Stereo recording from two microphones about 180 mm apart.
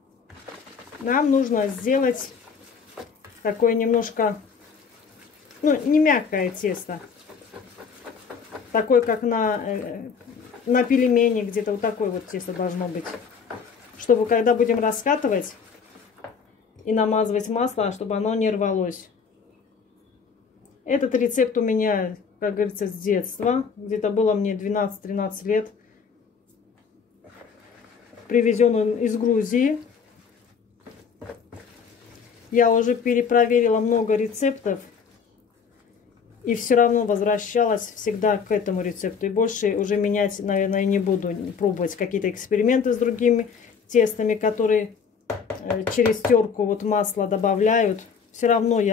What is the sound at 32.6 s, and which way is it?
Speech, 45° left (ahead or behind).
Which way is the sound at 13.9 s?
45° left (ahead or behind).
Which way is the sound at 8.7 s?
50° left (ahead or behind).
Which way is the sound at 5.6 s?
45° left (ahead or behind).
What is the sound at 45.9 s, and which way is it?
Speech, 50° left (ahead or behind).